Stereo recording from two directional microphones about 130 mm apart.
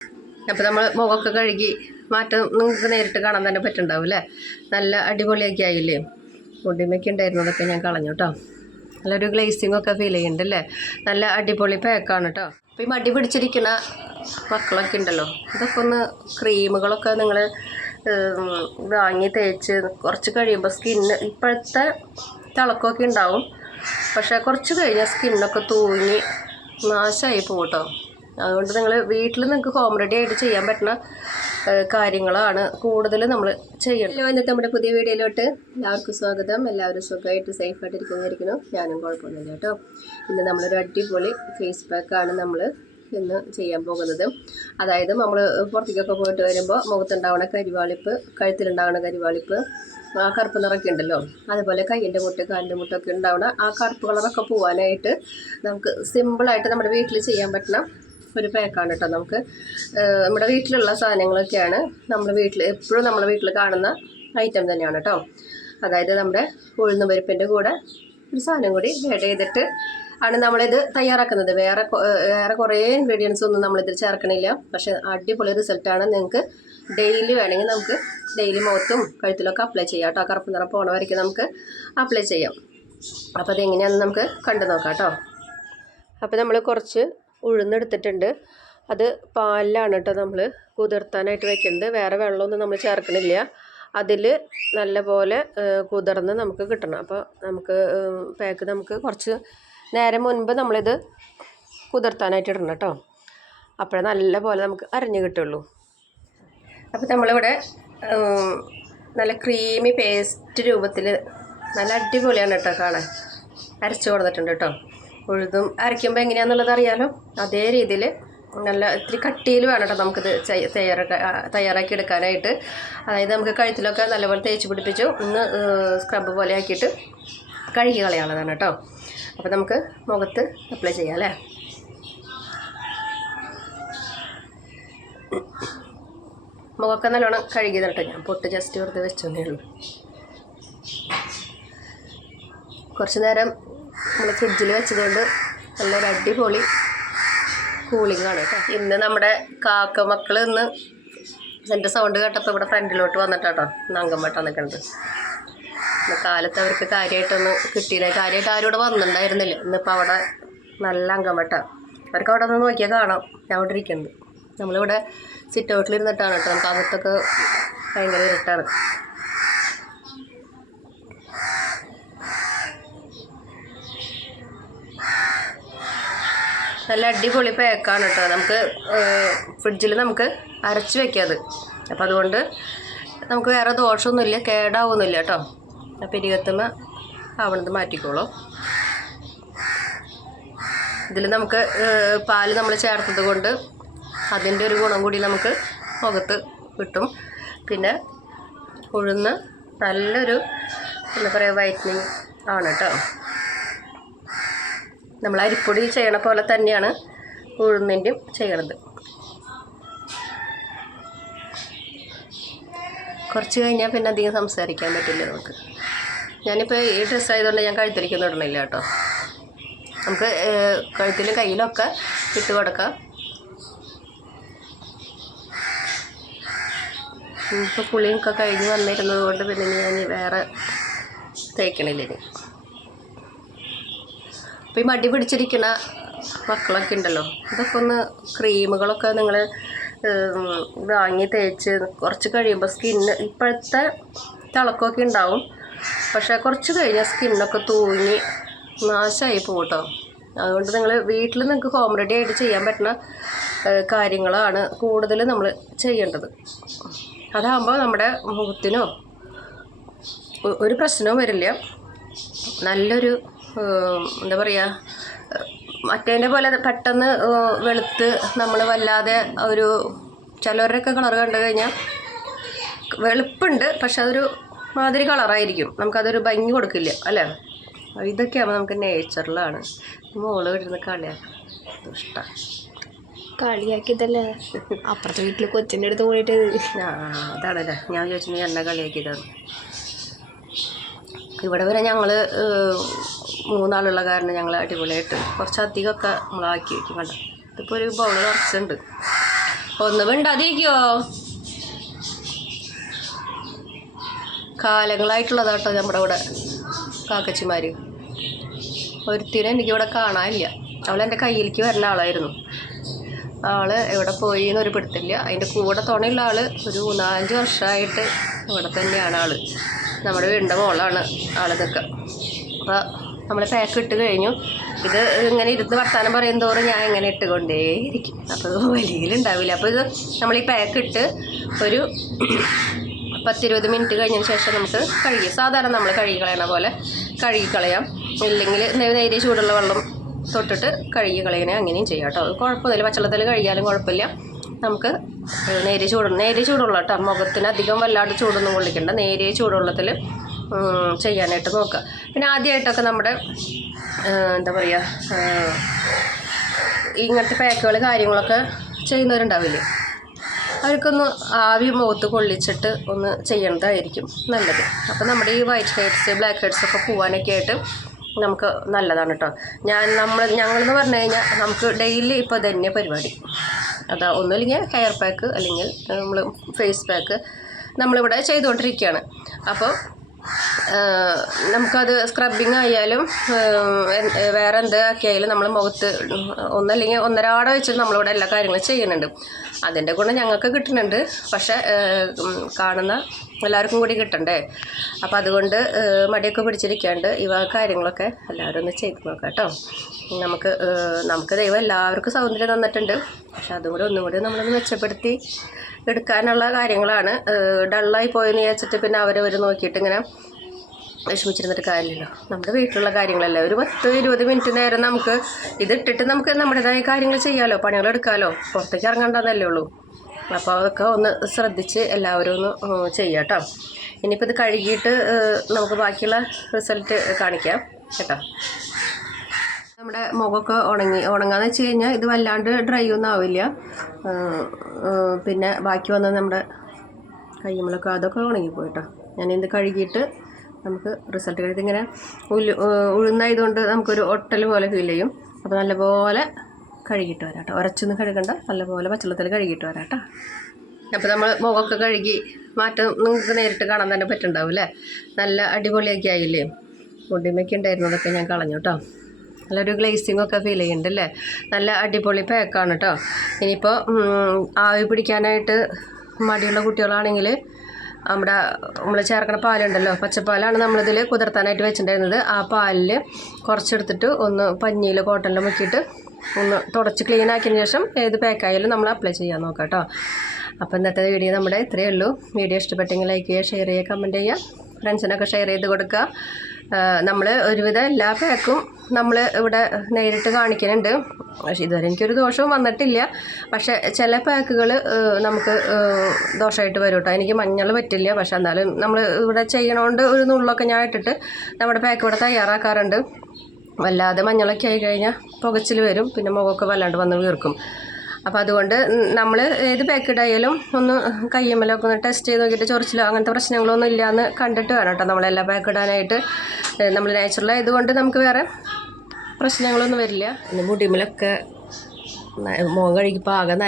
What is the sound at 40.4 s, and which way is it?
Speech, 25° left (ahead or behind).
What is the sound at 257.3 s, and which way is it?
Speech, 20° left (ahead or behind).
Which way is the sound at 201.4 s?
15° left (ahead or behind).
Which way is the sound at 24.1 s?
20° left (ahead or behind).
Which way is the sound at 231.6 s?
15° left (ahead or behind).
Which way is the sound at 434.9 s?
15° left (ahead or behind).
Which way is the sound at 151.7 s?
25° left (ahead or behind).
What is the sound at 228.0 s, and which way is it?
A woman's voice, 20° left (ahead or behind).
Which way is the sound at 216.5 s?
25° left (ahead or behind).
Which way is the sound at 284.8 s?
90° right.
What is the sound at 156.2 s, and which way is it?
Speech, 20° left (ahead or behind).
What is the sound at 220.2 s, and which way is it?
A woman's voice, 20° left (ahead or behind).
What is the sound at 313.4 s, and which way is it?
A woman's voice, 20° left (ahead or behind).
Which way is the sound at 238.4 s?
20° left (ahead or behind).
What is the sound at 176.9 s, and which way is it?
Speech, 15° left (ahead or behind).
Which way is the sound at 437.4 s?
15° left (ahead or behind).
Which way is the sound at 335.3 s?
20° left (ahead or behind).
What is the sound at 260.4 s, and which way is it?
Speech, 20° left (ahead or behind).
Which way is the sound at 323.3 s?
15° left (ahead or behind).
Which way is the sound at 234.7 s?
25° left (ahead or behind).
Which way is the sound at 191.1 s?
15° left (ahead or behind).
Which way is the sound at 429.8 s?
15° left (ahead or behind).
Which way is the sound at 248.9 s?
20° left (ahead or behind).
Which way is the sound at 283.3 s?
55° right (ahead or behind).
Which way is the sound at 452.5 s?
20° left (ahead or behind).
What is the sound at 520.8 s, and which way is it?
Speech, 15° left (ahead or behind).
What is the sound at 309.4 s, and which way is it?
Speech, 30° left (ahead or behind).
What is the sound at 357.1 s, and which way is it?
A woman's voice, 20° left (ahead or behind).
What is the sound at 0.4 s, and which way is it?
A man's voice, 25° left (ahead or behind).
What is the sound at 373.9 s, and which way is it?
Speech, 35° left (ahead or behind).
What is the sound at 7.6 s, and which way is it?
A man's voice, 20° left (ahead or behind).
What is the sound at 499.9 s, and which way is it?
A woman's voice, 25° left (ahead or behind).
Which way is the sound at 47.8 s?
20° left (ahead or behind).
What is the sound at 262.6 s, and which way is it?
Speech, 20° left (ahead or behind).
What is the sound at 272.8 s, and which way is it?
Speech, 20° left (ahead or behind).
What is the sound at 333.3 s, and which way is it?
A woman's voice, 25° left (ahead or behind).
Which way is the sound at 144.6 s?
15° left (ahead or behind).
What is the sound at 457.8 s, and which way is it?
Speech, 20° left (ahead or behind).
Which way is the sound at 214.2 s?
20° left (ahead or behind).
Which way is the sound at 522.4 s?
10° left (ahead or behind).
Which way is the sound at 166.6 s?
25° left (ahead or behind).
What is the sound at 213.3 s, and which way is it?
Speech, 25° left (ahead or behind).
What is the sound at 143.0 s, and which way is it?
Speech, 20° left (ahead or behind).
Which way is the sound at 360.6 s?
25° left (ahead or behind).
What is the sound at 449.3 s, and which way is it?
Speech, 30° left (ahead or behind).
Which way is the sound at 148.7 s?
15° left (ahead or behind).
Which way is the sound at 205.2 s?
15° left (ahead or behind).